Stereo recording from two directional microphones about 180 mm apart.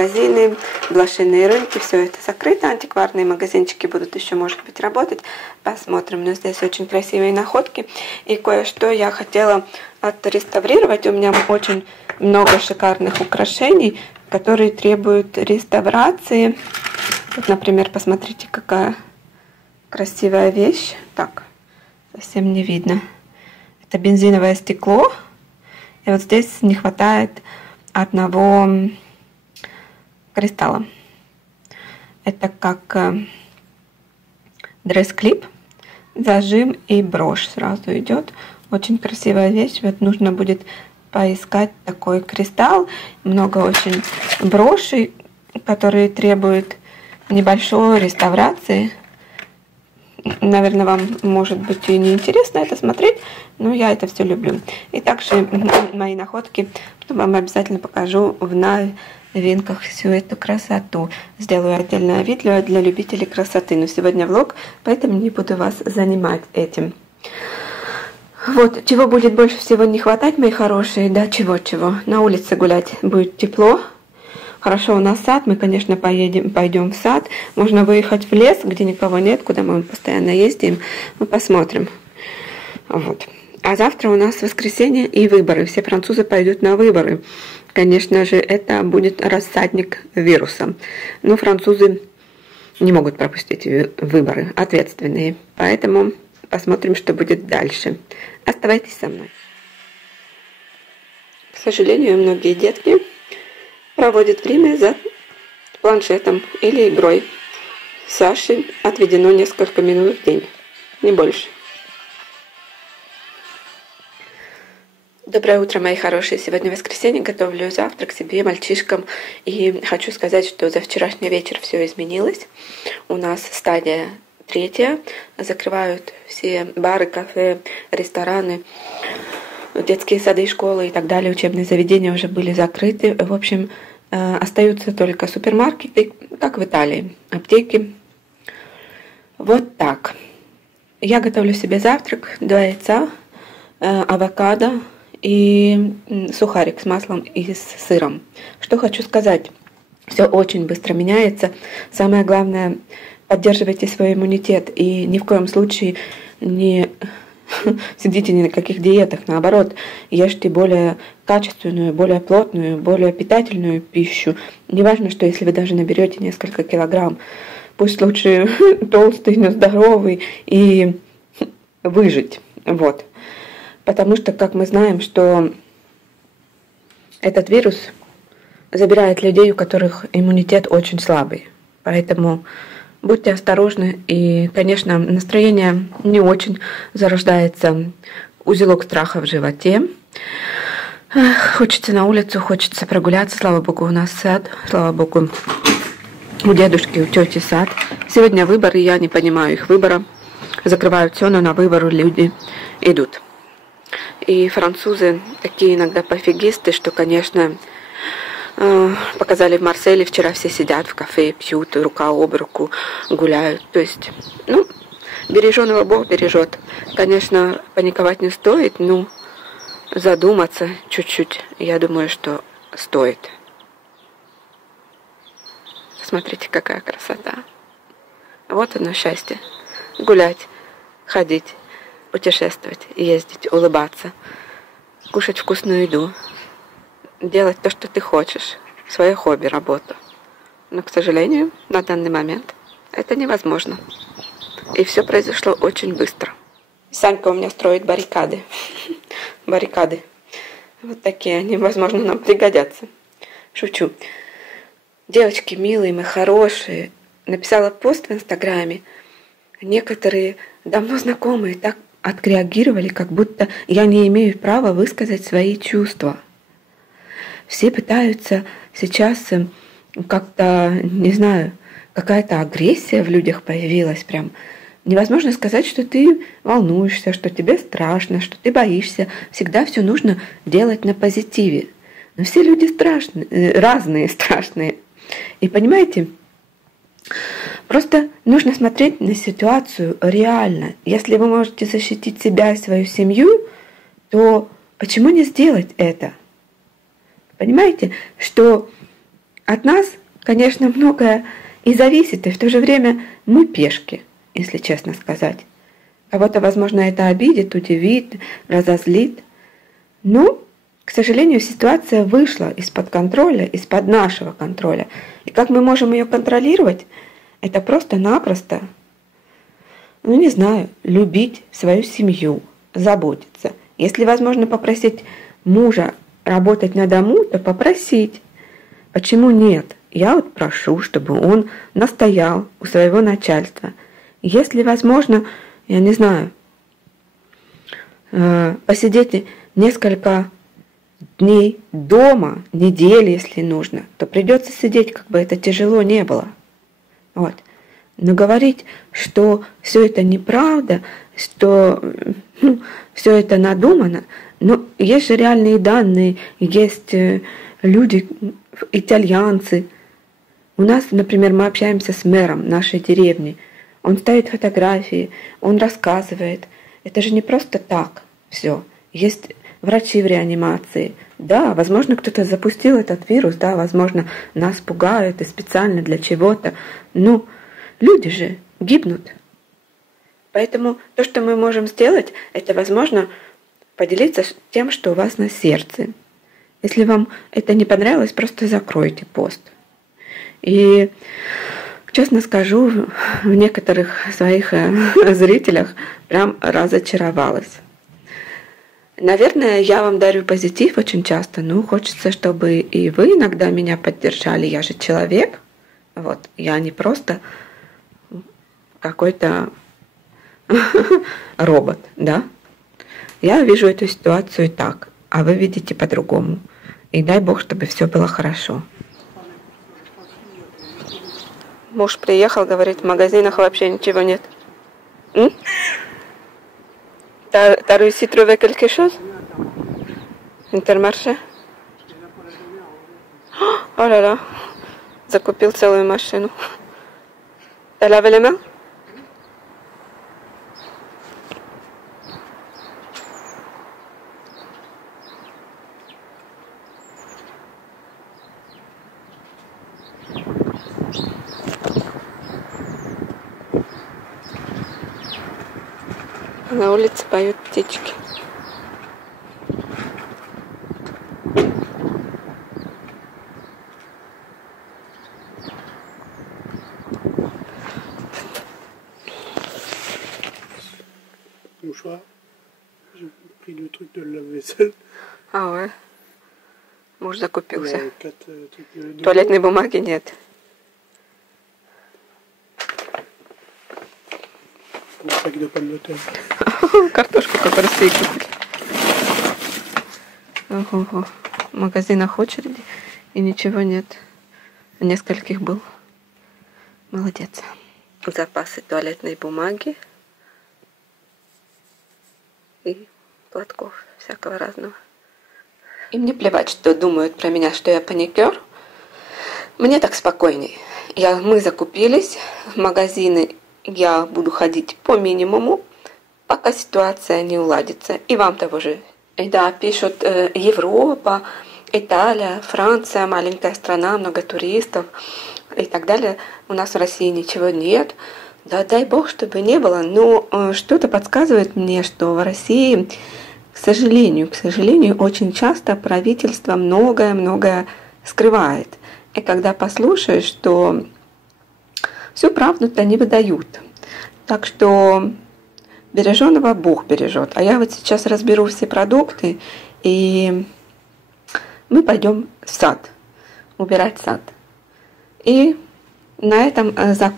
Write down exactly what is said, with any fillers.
Магазины, блошиные рынки, все это закрыто. Антикварные магазинчики будут еще, может быть, работать. Посмотрим. Но здесь очень красивые находки. И кое-что я хотела отреставрировать. У меня очень много шикарных украшений, которые требуют реставрации. Вот, например, посмотрите, какая красивая вещь. Так, совсем не видно. Это бензиновое стекло. И вот здесь не хватает одного кристалла. Это как дресс-клип, зажим и брошь сразу идет. Очень красивая вещь. Вот нужно будет поискать такой кристалл. Много очень брошей, которые требуют небольшой реставрации. Наверное, вам может быть и неинтересно это смотреть, но я это все люблю. И также мои находки вам обязательно покажу в новинках всю эту красоту. Сделаю отдельное видео для любителей красоты, но сегодня влог, поэтому не буду вас занимать этим. Вот, чего будет больше всего не хватать, мои хорошие, да, чего-чего. На улице гулять будет тепло. Хорошо, у нас сад, мы, конечно, поедем, пойдем в сад. Можно выехать в лес, где никого нет, куда мы постоянно ездим. Мы посмотрим. Вот. А завтра у нас воскресенье и выборы. Все французы пойдут на выборы. Конечно же, это будет рассадник вируса. Но французы не могут пропустить выборы, ответственные. Поэтому посмотрим, что будет дальше. Оставайтесь со мной. К сожалению, многие детки проводит время за планшетом или игрой. Саше отведено несколько минут в день, не больше. Доброе утро, мои хорошие. Сегодня воскресенье, готовлю завтрак себе, мальчишкам. И хочу сказать, что за вчерашний вечер все изменилось. У нас стадия третья. Закрывают все бары, кафе, рестораны. Детские сады, школы и так далее, учебные заведения уже были закрыты. В общем, остаются только супермаркеты, как в Италии, аптеки. Вот так. Я готовлю себе завтрак: два яйца, авокадо и сухарик с маслом и с сыром. Что хочу сказать. Все очень быстро меняется. Самое главное, поддерживайте свой иммунитет и ни в коем случае не сидите ни на каких диетах, наоборот, ешьте более качественную, более плотную, более питательную пищу. Неважно, что если вы даже наберете несколько килограмм, пусть лучше толстый, но здоровый и выжить. Вот. Потому что, как мы знаем, что этот вирус забирает людей, у которых иммунитет очень слабый. Поэтому будьте осторожны. И, конечно, настроение не очень, зарождается узелок страха в животе. Хочется на улицу, хочется прогуляться. Слава богу, у нас сад. Слава богу, у дедушки, у тети сад. Сегодня выборы, я не понимаю их выбора. Закрывают все, но на выборы люди идут. И французы такие иногда пофигисты, что, конечно, показали в Марселе, вчера все сидят в кафе, пьют, рука об руку, гуляют. То есть, ну, береженого Бог бережет. Конечно, паниковать не стоит, но задуматься чуть-чуть, я думаю, что стоит. Смотрите, какая красота. Вот оно счастье. Гулять, ходить, путешествовать, ездить, улыбаться, кушать вкусную еду. Делать то, что ты хочешь, свое хобби, работу. Но, к сожалению, на данный момент это невозможно. И все произошло очень быстро. Санька у меня строит баррикады. Баррикады. Вот такие они, возможно, нам пригодятся. Шучу. Девочки милые, мы хорошие. Написала пост в Инстаграме. Некоторые давно знакомые так отреагировали, как будто я не имею права высказать свои чувства. Все пытаются сейчас как-то, не знаю, какая-то агрессия в людях появилась прям. Невозможно сказать, что ты волнуешься, что тебе страшно, что ты боишься. Всегда все нужно делать на позитиве. Но все люди страшные, разные, страшные. И понимаете, просто нужно смотреть на ситуацию реально. Если вы можете защитить себя и свою семью, то почему не сделать это? Понимаете, что от нас, конечно, многое и зависит, и в то же время мы пешки, если честно сказать. Кого-то, возможно, это обидит, удивит, разозлит. Но, к сожалению, ситуация вышла из-под контроля, из-под нашего контроля. И как мы можем ее контролировать? Это просто-напросто, ну не знаю, любить свою семью, заботиться. Если возможно попросить мужа работать на дому, то попросить. Почему нет? Я вот прошу, чтобы он настоял у своего начальства. Если возможно, я не знаю, посидеть несколько дней дома, недели, если нужно, то придется сидеть, как бы это тяжело не было. Вот. Но говорить, что все это неправда, что ну, все это надумано, но есть же реальные данные, есть люди, итальянцы. У нас, например, мы общаемся с мэром нашей деревни. Он ставит фотографии, он рассказывает. Это же не просто так все. Есть врачи в реанимации. Да, возможно, кто-то запустил этот вирус, да, возможно, нас пугают и специально для чего-то. Но люди же гибнут. Поэтому то, что мы можем сделать, это, возможно, поделиться тем, что у вас на сердце. Если вам это не понравилось, просто закройте пост. И честно скажу, в некоторых своих зрителях прям разочаровалась. Наверное, я вам дарю позитив очень часто, но хочется, чтобы и вы иногда меня поддержали. Я же человек, вот, я не просто какой-то робот, да? Я вижу эту ситуацию так, а вы видите по-другому. И дай Бог, чтобы все было хорошо. Муж приехал, говорит, в магазинах вообще ничего нет. М? T'as réussi à trouver quelque chose? Интермарше? О ля ля, закупил целую машину. T'as lavé les mains? На улице поют птички. Mouchoir. J'ai pris le truc de lave-vaisselle. А, ouais. Муж закупился. Туалетной бумаги нет. Картошку как раз и купили. Ого-го. В магазинах очереди и ничего нет. Нескольких был. Молодец. Запасы туалетной бумаги и платков всякого разного. И мне плевать, что думают про меня, что я паникер. Мне так спокойней. Я, мы закупились в магазины. Я буду ходить по минимуму, пока ситуация не уладится. И вам того же. И да, пишут э, Европа, Италия, Франция, маленькая страна, много туристов и так далее. У нас в России ничего нет. Да дай Бог, чтобы не было. Но э, что-то подсказывает мне, что в России, к сожалению, к сожалению, очень часто правительство многое-многое скрывает. И когда послушаешь, что всю правду-то не выдают. Так что береженого Бог бережет. А я вот сейчас разберу все продукты, и мы пойдем в сад, убирать сад. И на этом закончим.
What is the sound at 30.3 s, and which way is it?
A woman's voice, centre (ahead or behind).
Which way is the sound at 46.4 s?
5° left (ahead or behind).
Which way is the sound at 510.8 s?
Centre (ahead or behind).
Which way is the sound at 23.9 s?
Centre (ahead or behind).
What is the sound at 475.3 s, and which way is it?
A man's voice, centre (ahead or behind).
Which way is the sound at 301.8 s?
5° left (ahead or behind).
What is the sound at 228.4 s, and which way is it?
Speech, 5° right (ahead or behind).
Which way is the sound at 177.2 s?
5° left (ahead or behind).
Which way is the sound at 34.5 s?
Centre (ahead or behind).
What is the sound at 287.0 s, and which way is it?
Speech, 5° left (ahead or behind).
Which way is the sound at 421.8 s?
Centre (ahead or behind).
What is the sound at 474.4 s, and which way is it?
Speech, 50° left (ahead or behind).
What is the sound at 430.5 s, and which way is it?
Speech, 5° left (ahead or behind).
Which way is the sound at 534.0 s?
Centre (ahead or behind).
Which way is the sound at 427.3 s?
5° left (ahead or behind).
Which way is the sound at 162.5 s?
5° left (ahead or behind).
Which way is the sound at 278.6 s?
5° left (ahead or behind).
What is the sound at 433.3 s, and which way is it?
Speech, 5° left (ahead or behind).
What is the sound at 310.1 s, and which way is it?
Speech, 5° left (ahead or behind).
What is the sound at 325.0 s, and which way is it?
Speech, 5° left (ahead or behind).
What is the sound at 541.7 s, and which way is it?
Speech, centre (ahead or behind).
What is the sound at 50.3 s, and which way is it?
Speech, 5° left (ahead or behind).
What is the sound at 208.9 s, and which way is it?
Speech, centre (ahead or behind).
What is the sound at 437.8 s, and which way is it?
Speech, 5° left (ahead or behind).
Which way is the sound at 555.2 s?
5° left (ahead or behind).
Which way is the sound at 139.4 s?
5° left (ahead or behind).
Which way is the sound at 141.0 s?
5° left (ahead or behind).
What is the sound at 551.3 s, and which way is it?
Speech, centre (ahead or behind).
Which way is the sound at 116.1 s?
Centre (ahead or behind).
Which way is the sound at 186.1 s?
Centre (ahead or behind).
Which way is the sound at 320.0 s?
Centre (ahead or behind).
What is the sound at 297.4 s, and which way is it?
Speech, 5° left (ahead or behind).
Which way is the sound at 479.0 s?
Centre (ahead or behind).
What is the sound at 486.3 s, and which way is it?
Speech, centre (ahead or behind).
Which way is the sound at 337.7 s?
Centre (ahead or behind).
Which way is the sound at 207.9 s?
5° right (ahead or behind).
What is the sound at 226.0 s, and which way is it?
Speech, 5° right (ahead or behind).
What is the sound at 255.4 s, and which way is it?
Speech, centre (ahead or behind).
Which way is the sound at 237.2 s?
Centre (ahead or behind).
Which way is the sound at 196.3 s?
Centre (ahead or behind).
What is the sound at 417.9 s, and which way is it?
Speech, centre (ahead or behind).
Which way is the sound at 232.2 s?
Centre (ahead or behind).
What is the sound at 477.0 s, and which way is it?
A man's voice, centre (ahead or behind).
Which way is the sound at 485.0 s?
15° left (ahead or behind).